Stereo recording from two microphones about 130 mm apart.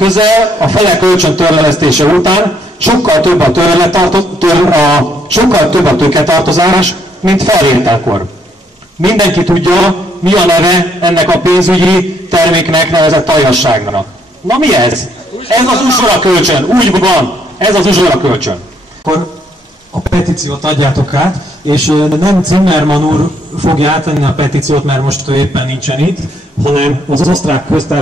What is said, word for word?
Közel a felek kölcsöntörlesztése után sokkal több a, tör, a, sokkal több a tőketartozás, mint felvételkor. Mindenki tudja, mi a neve ennek a pénzügyi terméknek nevezett aljasságnak. Na mi ez? Ez az uzsora kölcsön. Úgy van, ez az uzsora kölcsön. Akkor a petíciót adjátok át, és nem Zimmermann úr fogja átvenni a petíciót, mert most ő éppen nincsen itt, hanem az osztrák köztársaság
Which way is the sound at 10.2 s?
35° right (ahead or behind).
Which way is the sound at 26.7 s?
60° right (ahead or behind).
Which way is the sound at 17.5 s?
35° right (ahead or behind).